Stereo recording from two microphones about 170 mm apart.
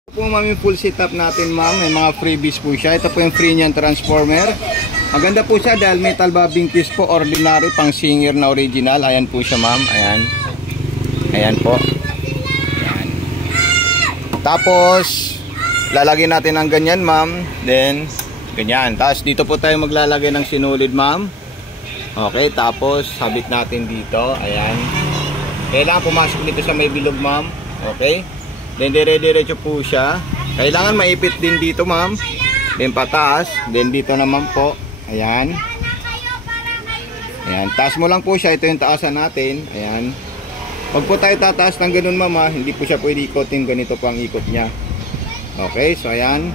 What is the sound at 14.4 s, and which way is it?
Speech, 30° left (ahead or behind).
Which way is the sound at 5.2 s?
70° left (ahead or behind).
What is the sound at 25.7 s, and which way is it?
Speech, 60° left (ahead or behind).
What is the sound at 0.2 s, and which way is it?
Speech, 45° left (ahead or behind).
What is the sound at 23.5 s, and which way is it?
Speech, 50° left (ahead or behind).